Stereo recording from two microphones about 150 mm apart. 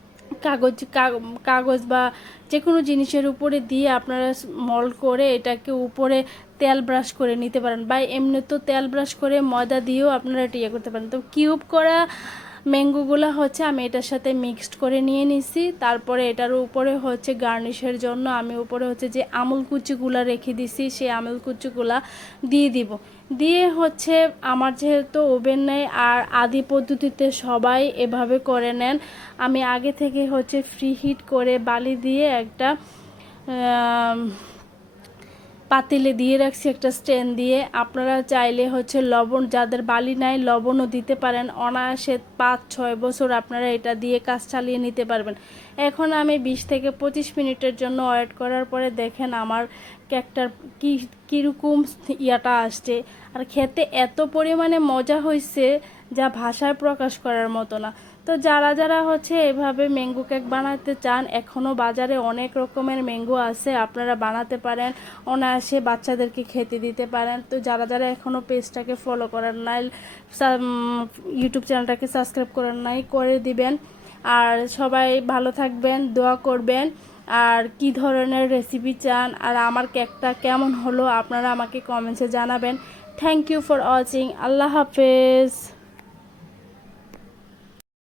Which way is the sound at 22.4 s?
Centre (ahead or behind).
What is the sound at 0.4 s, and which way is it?
A woman's voice, centre (ahead or behind).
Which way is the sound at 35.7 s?
Centre (ahead or behind).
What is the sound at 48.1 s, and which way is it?
A woman's voice, 15° left (ahead or behind).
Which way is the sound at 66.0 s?
20° left (ahead or behind).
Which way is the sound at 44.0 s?
Centre (ahead or behind).